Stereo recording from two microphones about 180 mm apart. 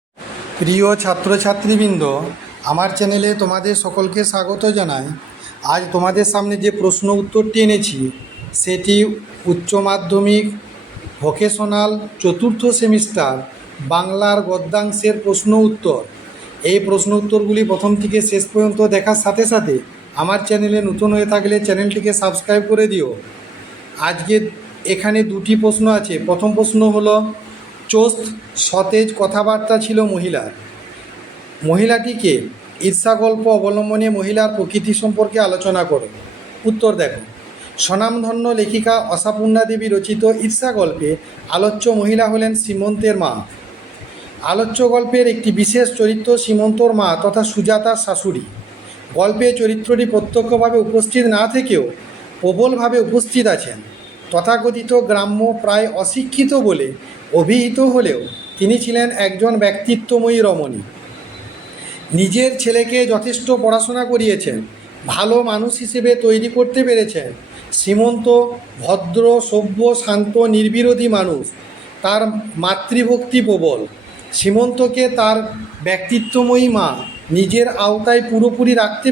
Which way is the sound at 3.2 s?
50° right (ahead or behind).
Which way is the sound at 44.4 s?
5° right (ahead or behind).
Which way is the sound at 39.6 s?
5° right (ahead or behind).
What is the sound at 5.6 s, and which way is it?
A man's voice, 15° right (ahead or behind).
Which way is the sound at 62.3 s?
5° right (ahead or behind).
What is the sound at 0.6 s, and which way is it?
A man's voice, 15° right (ahead or behind).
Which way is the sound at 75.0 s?
5° right (ahead or behind).